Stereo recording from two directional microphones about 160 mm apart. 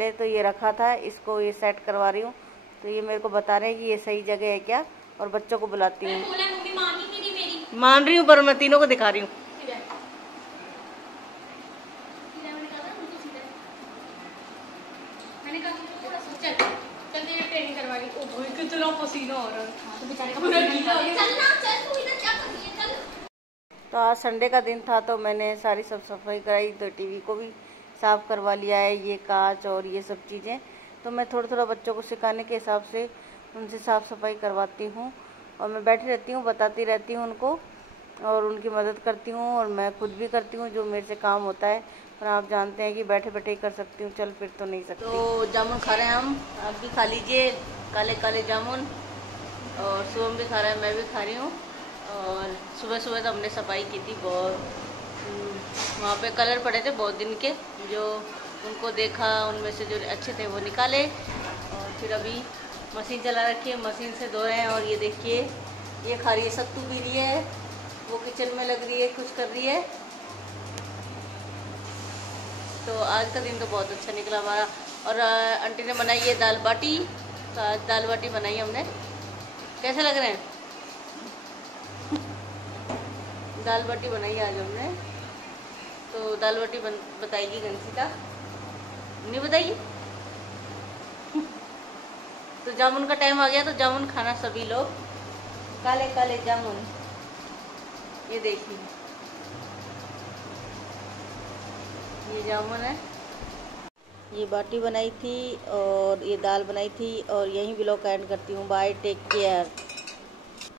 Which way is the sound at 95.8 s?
Centre (ahead or behind).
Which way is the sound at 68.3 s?
20° right (ahead or behind).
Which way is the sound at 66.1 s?
15° right (ahead or behind).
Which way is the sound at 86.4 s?
10° right (ahead or behind).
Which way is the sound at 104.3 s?
5° right (ahead or behind).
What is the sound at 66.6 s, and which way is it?
Speech, 20° right (ahead or behind).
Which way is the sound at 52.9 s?
Centre (ahead or behind).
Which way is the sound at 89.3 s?
10° right (ahead or behind).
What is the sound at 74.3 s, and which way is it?
A woman's voice, 5° right (ahead or behind).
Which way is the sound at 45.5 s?
25° right (ahead or behind).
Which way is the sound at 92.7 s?
10° right (ahead or behind).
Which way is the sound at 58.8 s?
Centre (ahead or behind).